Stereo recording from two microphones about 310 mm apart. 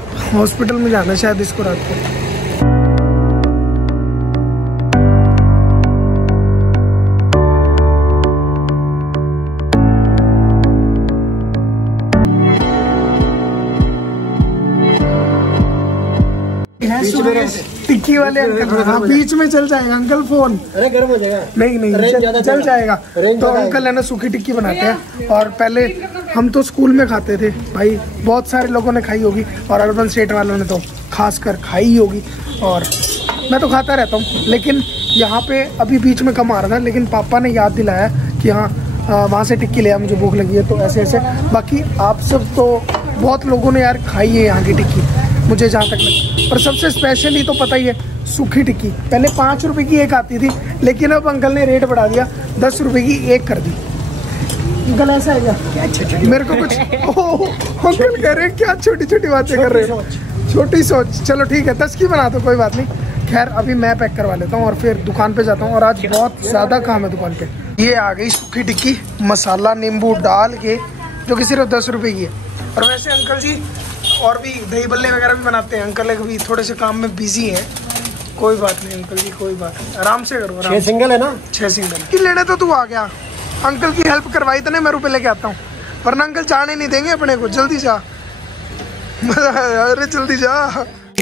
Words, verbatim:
Hospital में जाना शायद इसको रात को। टिक्की वाले अंकल, हाँ बीच में चल जाएगा अंकल फोन। अरे गर्म हो जाएगा। नहीं नहीं चल, चल जाएगा। तो अंकल है ना सूखी टिक्की बनाते हैं, और पहले हम तो स्कूल में खाते थे भाई, बहुत सारे लोगों ने खाई होगी, और अर्बन स्टेट वालों ने तो खासकर खाई होगी, और मैं तो खाता रहता हूँ। लेकिन यहाँ पे अभी बीच में कम आ रहा था, लेकिन पापा ने याद दिलाया कि हाँ वहाँ से टिक्की ले, मुझे भूख लगी है, तो ऐसे ऐसे। बाकी आप सब तो बहुत लोगों ने यार खाई है यहाँ की टिक्की, मुझे जहाँ तक लगा। पर सबसे स्पेशल ही तो पता ही है सूखी टिक्की। पहले पाँच रुपए की एक आती थी, लेकिन अब अंकल ने रेट बढ़ा दिया, दस रुपए की एक कर दी। अंकल ऐसा है क्या? अच्छा मेरे को कुछ अंकल कह रहे हैं क्या छोटी छोटी बातें कर रहे हो, छोटी सोच। चलो ठीक है दस की बना दो, कोई बात नहीं। खैर अभी मैं पैक करवा लेता हूँ और फिर दुकान पे जाता हूँ, और आज बहुत ज़्यादा काम है दुकान पे। ये आ गई सूखी टिक्की, मसाला नींबू डाल के, जो कि सिर्फ दस रुपए की है। और वैसे अंकल जी और भी दही बल्ले वगैरह भी बनाते हैं। अंकल अभी थोड़े से काम में बिजी हैं। कोई बात नहीं अंकल जी, कोई बात नहीं, आराम से करो। छह सिंगल है ना? छह सिंगल की लेने तो तू आ गया, अंकल की हेल्प करवाई तो नहीं, मैं रुपए लेके आता हूँ, वरना अंकल जाने नहीं देंगे अपने को। जल्दी जा, अरे जल्दी जा।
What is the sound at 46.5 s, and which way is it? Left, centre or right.
Speech, centre.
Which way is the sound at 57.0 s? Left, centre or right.
Centre.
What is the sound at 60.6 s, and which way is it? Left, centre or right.
Speech, centre.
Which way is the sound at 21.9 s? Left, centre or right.
Centre.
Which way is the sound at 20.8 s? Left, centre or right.
Right.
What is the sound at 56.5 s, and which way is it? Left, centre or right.
Speech, right.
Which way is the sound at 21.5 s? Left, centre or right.
Centre.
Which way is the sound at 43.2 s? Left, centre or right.
Centre.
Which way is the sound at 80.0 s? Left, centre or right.
Centre.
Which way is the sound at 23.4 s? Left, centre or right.
Centre.